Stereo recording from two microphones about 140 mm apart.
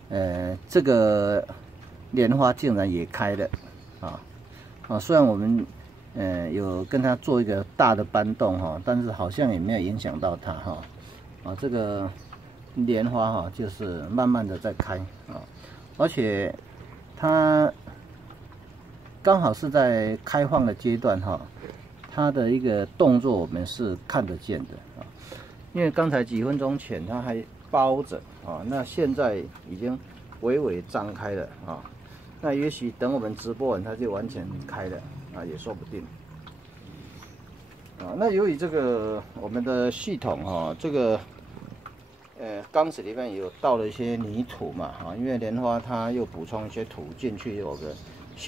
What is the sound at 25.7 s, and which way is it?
Speech, 10° right (ahead or behind).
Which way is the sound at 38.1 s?
25° right (ahead or behind).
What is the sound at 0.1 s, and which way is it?
Speech, 30° right (ahead or behind).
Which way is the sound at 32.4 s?
10° right (ahead or behind).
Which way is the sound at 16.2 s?
15° right (ahead or behind).